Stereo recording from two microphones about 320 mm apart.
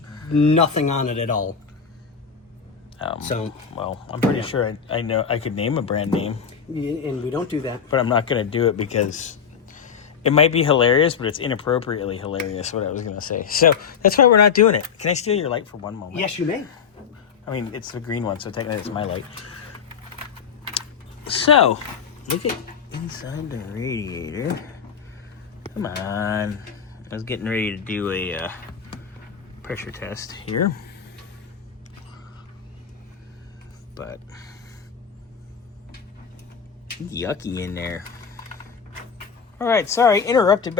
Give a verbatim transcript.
nothing on it at all. Um, so, well, I'm pretty yeah. sure I, I know I could name a brand name. And we don't do that. But I'm not going to do it because it might be hilarious, but it's inappropriately hilarious, what I was going to say. So that's why we're not doing it. Can I steal your light for one moment? Yes, you may. I mean, it's the green one, so technically it's my light. So, look at inside the radiator. Come on. I was getting ready to do a uh, pressure test here. But yucky in there. All right, sorry, interrupted.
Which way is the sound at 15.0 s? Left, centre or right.
Left.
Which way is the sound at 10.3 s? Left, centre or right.
Centre.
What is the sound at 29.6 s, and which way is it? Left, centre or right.
Speech, centre.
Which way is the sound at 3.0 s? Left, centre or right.
Centre.